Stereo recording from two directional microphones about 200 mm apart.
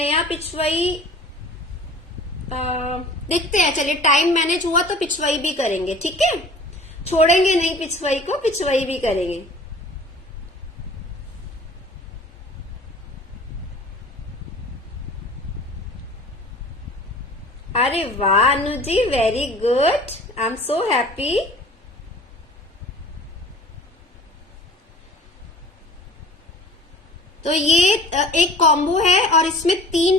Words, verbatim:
नया पिछवाई देखते हैं, चलिए टाइम मैनेज हुआ तो पिछवाई भी करेंगे, ठीक है, छोड़ेंगे नहीं पिछवाई को, पिछवाई भी करेंगे। अरे वाह Anu ji, very good, I am so happy. तो ये एक कॉम्बो है और इसमें तीन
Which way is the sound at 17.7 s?
30° left (ahead or behind).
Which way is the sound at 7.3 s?
35° left (ahead or behind).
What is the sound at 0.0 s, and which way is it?
A woman's voice, 30° left (ahead or behind).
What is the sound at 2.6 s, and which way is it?
A woman's voice, 35° left (ahead or behind).